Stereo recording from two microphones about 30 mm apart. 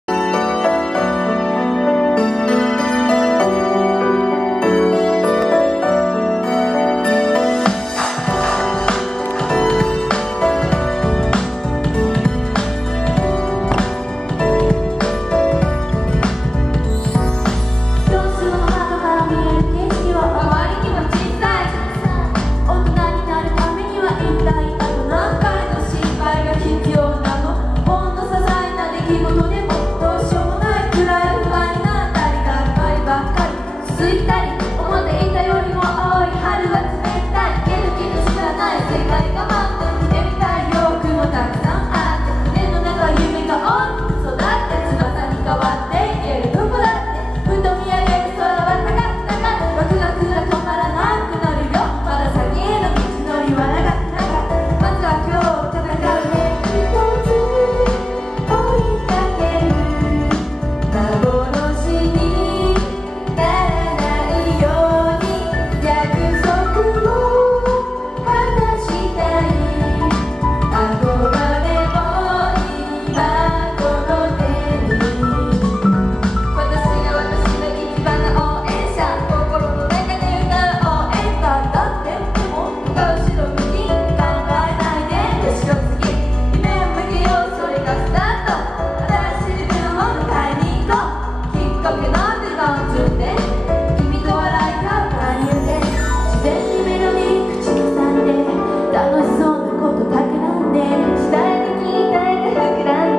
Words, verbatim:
楽しそうなことたくらんで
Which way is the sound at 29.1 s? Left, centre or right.
Left.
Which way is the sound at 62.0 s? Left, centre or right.
Left.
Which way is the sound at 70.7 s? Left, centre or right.
Left.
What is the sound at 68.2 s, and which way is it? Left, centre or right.
Music, left.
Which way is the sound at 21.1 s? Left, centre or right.
Left.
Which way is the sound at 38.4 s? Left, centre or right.
Centre.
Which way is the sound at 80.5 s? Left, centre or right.
Left.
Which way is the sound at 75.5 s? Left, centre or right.
Left.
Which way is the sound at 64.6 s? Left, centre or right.
Centre.